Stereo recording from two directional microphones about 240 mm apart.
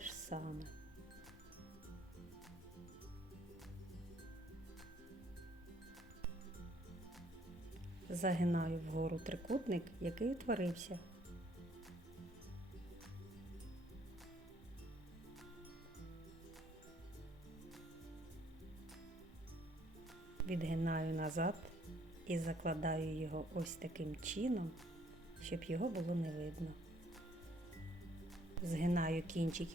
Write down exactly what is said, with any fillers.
ж саме. Загинаю вгору трикутник, який утворився. Відгинаю назад і закладаю його ось таким чином, щоб його було не видно. Згинаю кінчики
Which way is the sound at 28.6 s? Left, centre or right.
Right.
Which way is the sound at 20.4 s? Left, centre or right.
Right.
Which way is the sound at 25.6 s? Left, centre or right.
Right.